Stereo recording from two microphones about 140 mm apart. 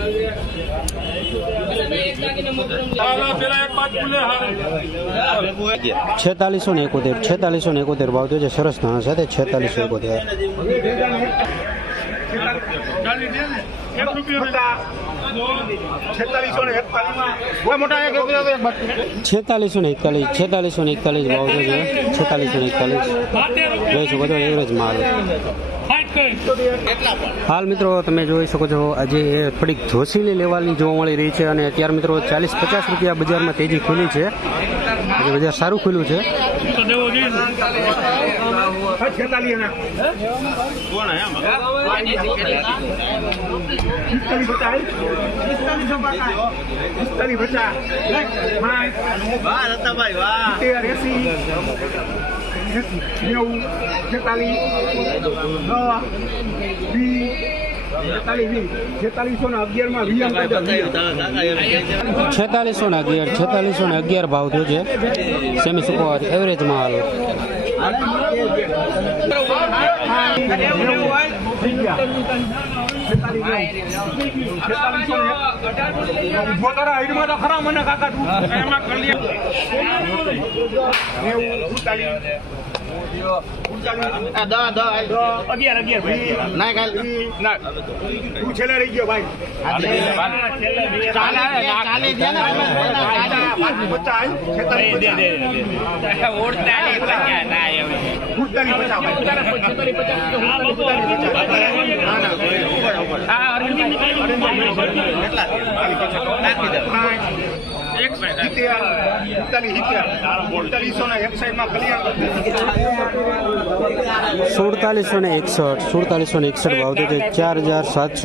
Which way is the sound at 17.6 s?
Centre (ahead or behind).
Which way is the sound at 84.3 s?
40° right (ahead or behind).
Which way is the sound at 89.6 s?
5° left (ahead or behind).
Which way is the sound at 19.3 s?
35° right (ahead or behind).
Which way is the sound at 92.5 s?
25° left (ahead or behind).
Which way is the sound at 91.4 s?
Centre (ahead or behind).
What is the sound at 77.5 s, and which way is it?
A man's voice, 5° right (ahead or behind).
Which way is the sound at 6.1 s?
30° right (ahead or behind).